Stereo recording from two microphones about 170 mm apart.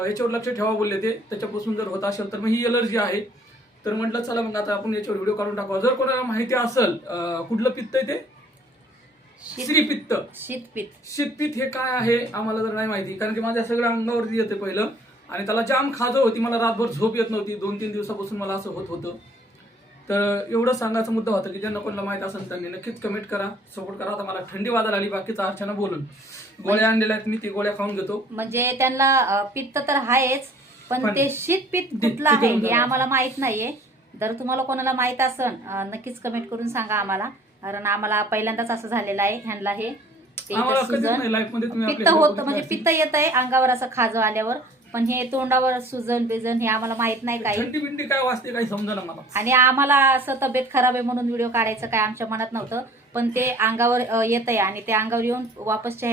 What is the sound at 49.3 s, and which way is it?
A woman's voice, 15° right (ahead or behind).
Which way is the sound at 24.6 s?
15° left (ahead or behind).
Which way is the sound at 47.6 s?
15° left (ahead or behind).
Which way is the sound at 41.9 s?
15° right (ahead or behind).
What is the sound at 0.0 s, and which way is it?
Speech, 20° left (ahead or behind).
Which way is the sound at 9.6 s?
20° left (ahead or behind).